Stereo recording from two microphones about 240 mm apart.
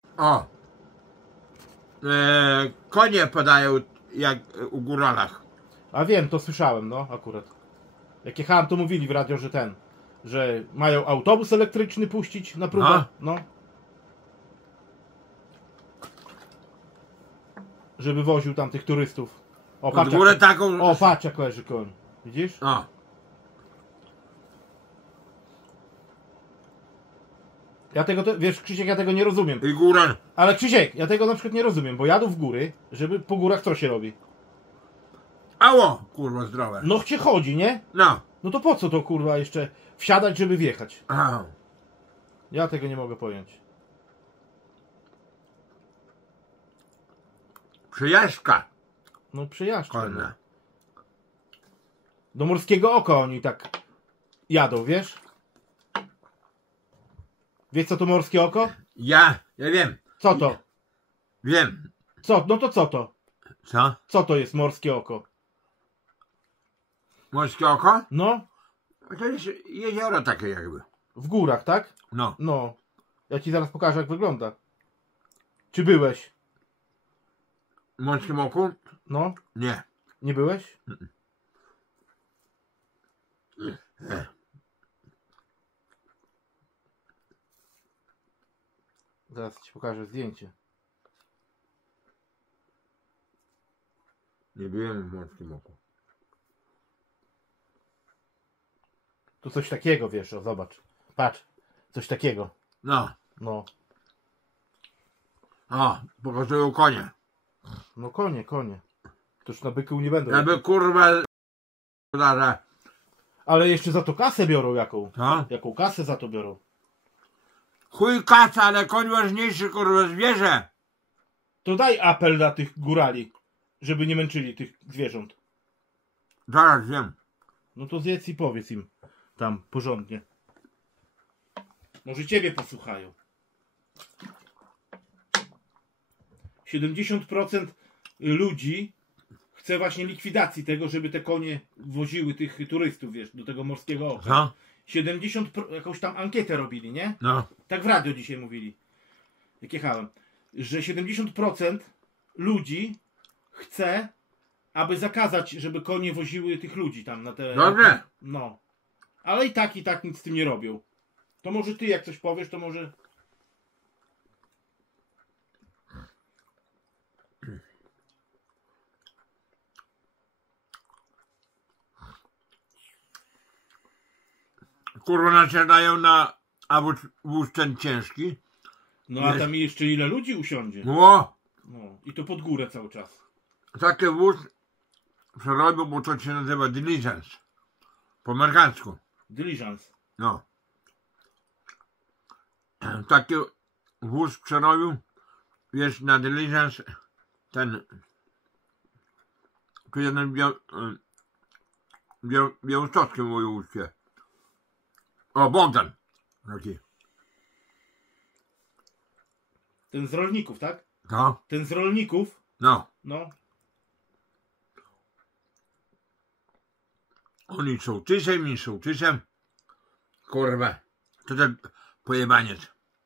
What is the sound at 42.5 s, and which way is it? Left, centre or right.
Speech, left.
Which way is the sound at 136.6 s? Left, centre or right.
Left.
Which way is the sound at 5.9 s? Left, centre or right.
Left.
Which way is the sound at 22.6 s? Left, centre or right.
Centre.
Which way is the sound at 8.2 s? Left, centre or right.
Left.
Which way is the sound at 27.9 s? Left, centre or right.
Left.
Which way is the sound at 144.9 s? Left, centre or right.
Left.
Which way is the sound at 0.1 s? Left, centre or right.
Centre.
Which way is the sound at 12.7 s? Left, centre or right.
Centre.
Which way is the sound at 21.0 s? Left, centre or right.
Left.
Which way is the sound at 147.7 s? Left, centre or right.
Left.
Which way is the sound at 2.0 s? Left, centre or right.
Centre.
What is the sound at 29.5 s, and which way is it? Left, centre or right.
Speech, centre.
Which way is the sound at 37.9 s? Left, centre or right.
Centre.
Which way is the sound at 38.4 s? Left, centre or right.
Left.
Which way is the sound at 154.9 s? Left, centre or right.
Left.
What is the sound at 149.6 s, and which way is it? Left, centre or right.
Speech, left.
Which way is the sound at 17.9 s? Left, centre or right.
Left.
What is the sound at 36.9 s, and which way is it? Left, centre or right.
Speech, left.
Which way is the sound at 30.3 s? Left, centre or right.
Left.